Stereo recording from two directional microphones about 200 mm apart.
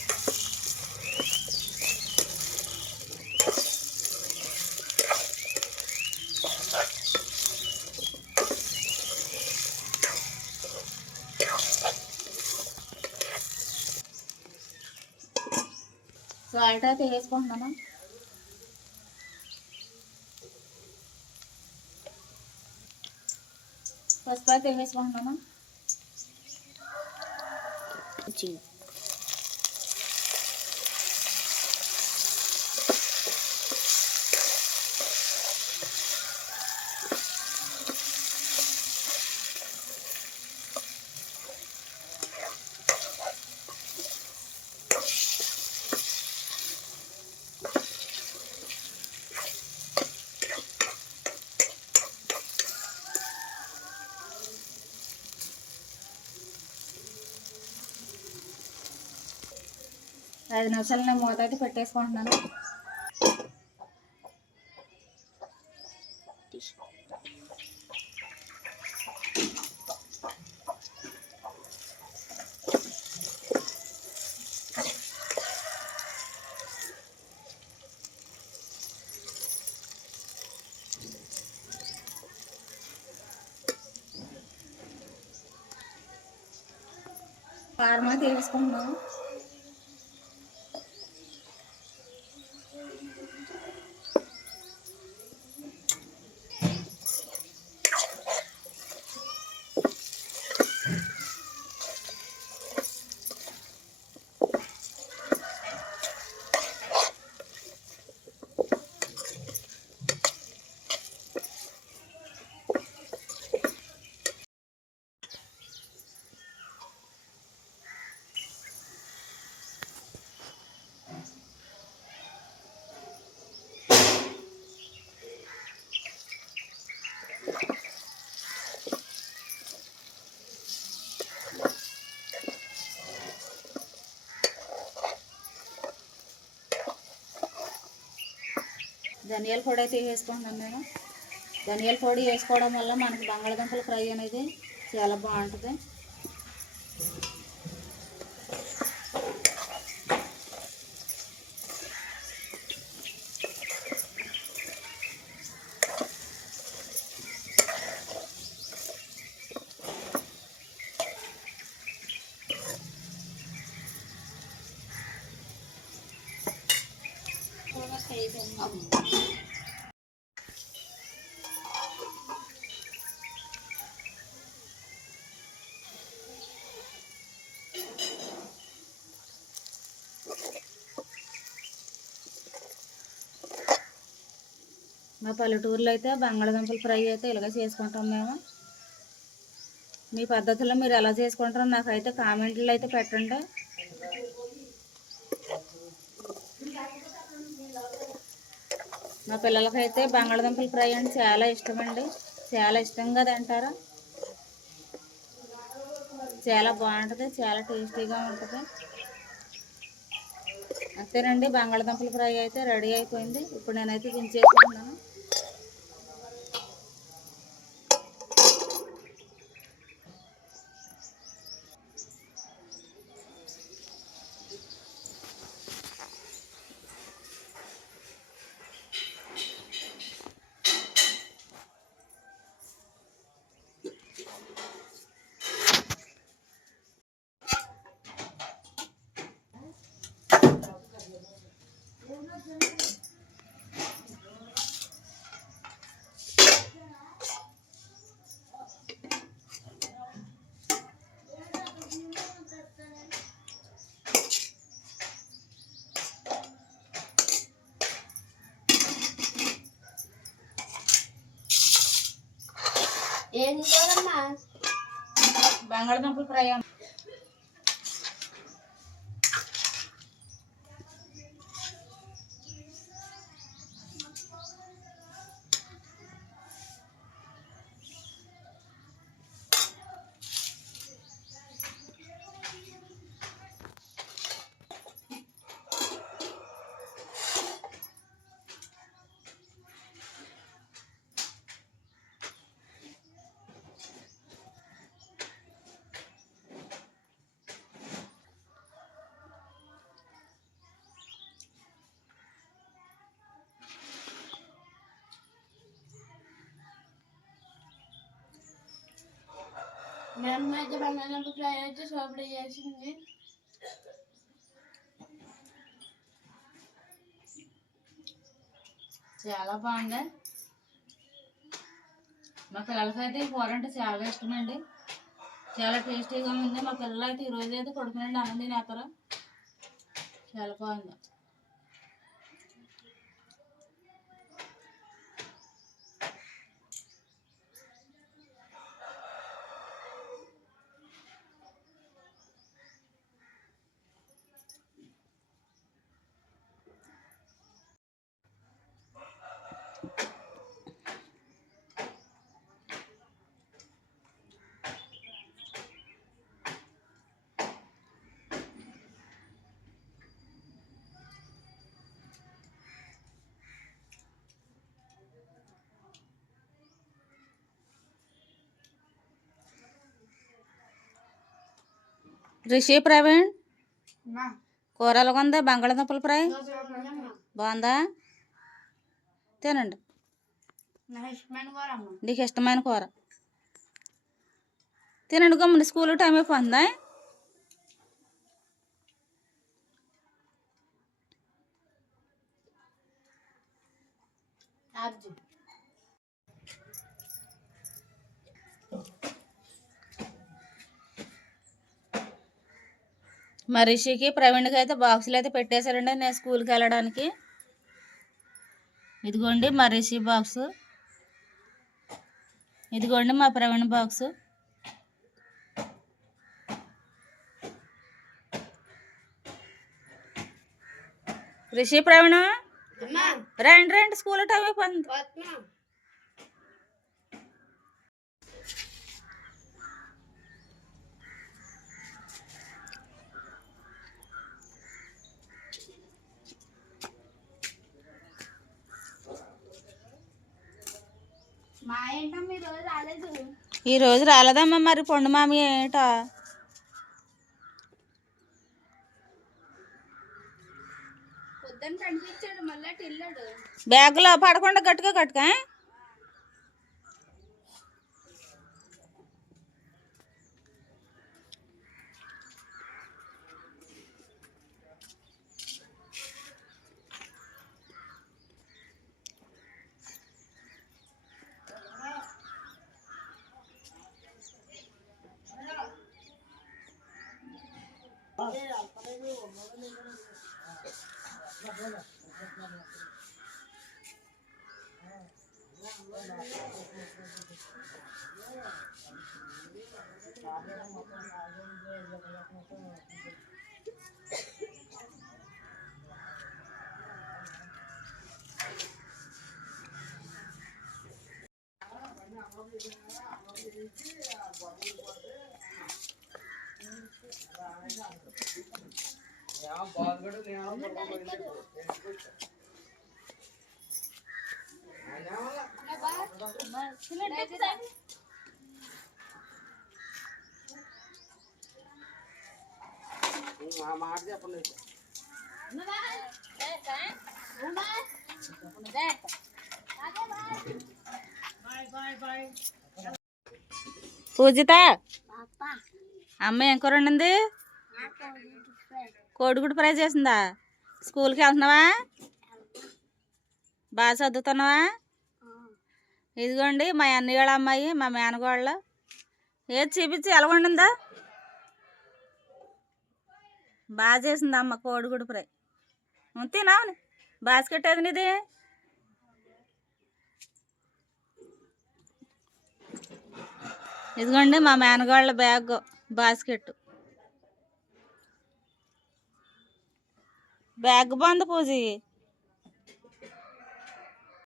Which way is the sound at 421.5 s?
5° right (ahead or behind).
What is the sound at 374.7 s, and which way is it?
A woman's voice, centre (ahead or behind).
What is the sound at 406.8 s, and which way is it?
A woman's voice, centre (ahead or behind).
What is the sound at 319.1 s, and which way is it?
A woman's voice, 5° right (ahead or behind).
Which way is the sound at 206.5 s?
45° left (ahead or behind).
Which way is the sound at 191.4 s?
45° left (ahead or behind).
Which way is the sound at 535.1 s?
Centre (ahead or behind).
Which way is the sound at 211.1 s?
45° left (ahead or behind).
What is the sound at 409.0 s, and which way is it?
A woman's voice, 5° right (ahead or behind).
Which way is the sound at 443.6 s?
5° left (ahead or behind).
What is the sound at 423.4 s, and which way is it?
A woman's voice, 5° right (ahead or behind).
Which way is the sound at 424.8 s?
30° right (ahead or behind).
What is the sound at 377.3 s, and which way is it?
A woman's voice, centre (ahead or behind).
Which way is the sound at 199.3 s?
45° left (ahead or behind).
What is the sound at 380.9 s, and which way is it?
A woman's voice, centre (ahead or behind).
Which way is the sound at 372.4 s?
Centre (ahead or behind).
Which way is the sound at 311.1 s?
20° right (ahead or behind).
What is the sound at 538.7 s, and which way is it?
A woman's voice, centre (ahead or behind).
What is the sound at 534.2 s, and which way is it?
A woman's voice, 10° right (ahead or behind).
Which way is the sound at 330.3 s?
5° right (ahead or behind).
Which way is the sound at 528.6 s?
5° left (ahead or behind).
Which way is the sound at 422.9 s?
25° right (ahead or behind).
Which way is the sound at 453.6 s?
5° left (ahead or behind).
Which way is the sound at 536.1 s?
Centre (ahead or behind).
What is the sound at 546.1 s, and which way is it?
A woman's voice, centre (ahead or behind).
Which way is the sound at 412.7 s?
5° left (ahead or behind).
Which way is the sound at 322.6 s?
5° right (ahead or behind).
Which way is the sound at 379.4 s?
Centre (ahead or behind).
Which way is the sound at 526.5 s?
Centre (ahead or behind).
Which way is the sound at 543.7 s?
Centre (ahead or behind).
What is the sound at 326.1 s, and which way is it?
A woman's voice, 5° right (ahead or behind).